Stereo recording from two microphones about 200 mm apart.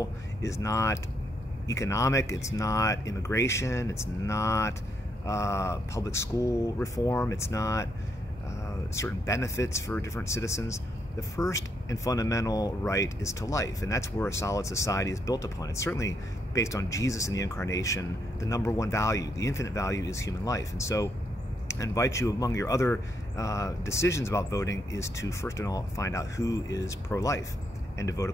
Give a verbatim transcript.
is not economic, it's not immigration, it's not uh, public school reform, it's not uh, certain benefits for different citizens. The first and fundamental right is to life, and that's where a solid society is built upon. It's certainly based on Jesus and the incarnation. The number one value, the infinite value, is human life. And so I invite you, among your other uh, decisions about voting, is to first and all find out who is pro-life and to vote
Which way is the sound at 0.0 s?
15° left (ahead or behind).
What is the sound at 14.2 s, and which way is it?
Speech, 15° left (ahead or behind).